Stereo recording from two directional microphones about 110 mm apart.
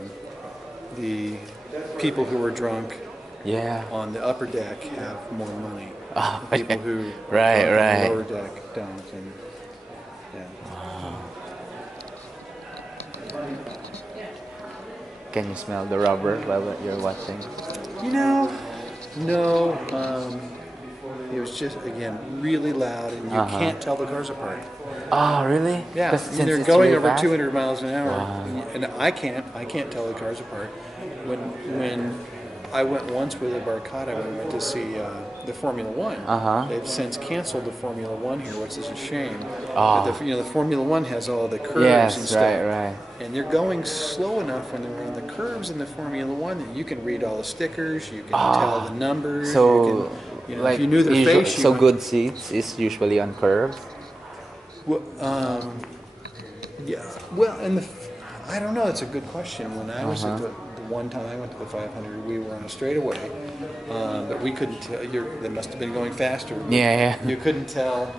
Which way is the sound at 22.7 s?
Centre (ahead or behind).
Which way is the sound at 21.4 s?
Centre (ahead or behind).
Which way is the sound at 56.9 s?
Centre (ahead or behind).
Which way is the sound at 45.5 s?
Centre (ahead or behind).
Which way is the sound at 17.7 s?
Centre (ahead or behind).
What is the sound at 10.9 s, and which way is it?
Music, centre (ahead or behind).